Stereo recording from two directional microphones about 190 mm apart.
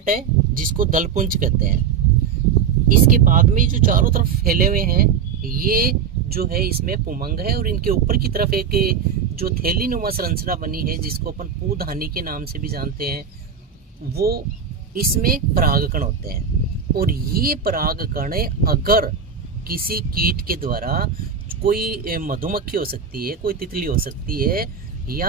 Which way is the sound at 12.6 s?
50° right (ahead or behind).